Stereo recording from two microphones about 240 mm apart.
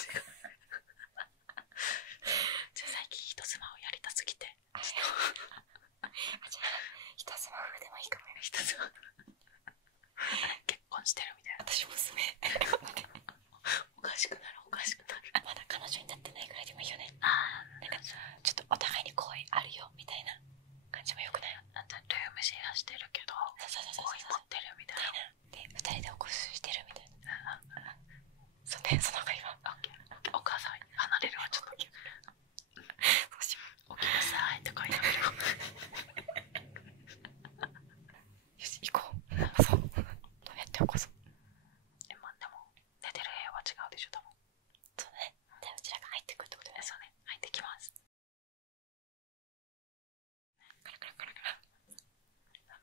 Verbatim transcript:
じゃあ最近人妻をやりたすぎてあじゃあ人妻風でもいいかもよ。人妻結婚してるみたいな。私娘おかしくなるおかしくなる。まだ彼女になってないぐらいでもいいよね。ああ、なんかちょっとお互いに好意あるよみたいな感じもよくない？なんかルームシェアしてるけど好意持ってるみたいな。でふたりでおこししてるみたいな。そうね、その方がいいわ。お母さん離れるわちょっと。そうしよう。起きなさいとか言われる。よし行こう。そう。どうやって起こそう。え、まあでも寝てる部屋は違うでしょ多分。そうね。でうちらが入ってくるってことね。そうね。入ってきます。カラカラカラカラ。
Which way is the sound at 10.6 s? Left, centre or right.
Left.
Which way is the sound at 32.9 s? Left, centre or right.
Right.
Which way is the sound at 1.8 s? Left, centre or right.
Left.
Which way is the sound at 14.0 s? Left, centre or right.
Left.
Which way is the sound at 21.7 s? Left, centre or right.
Left.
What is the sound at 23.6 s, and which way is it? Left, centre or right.
Whispering, right.